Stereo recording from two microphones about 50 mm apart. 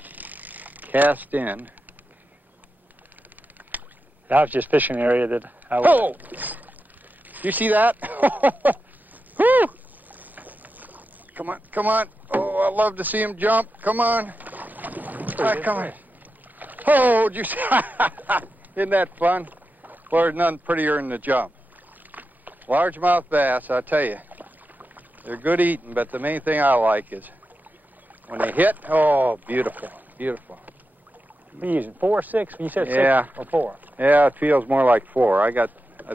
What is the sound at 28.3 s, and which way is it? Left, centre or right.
Speech, right.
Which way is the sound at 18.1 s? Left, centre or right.
Right.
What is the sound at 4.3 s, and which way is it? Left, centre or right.
Speech, right.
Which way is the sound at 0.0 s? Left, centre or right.
Right.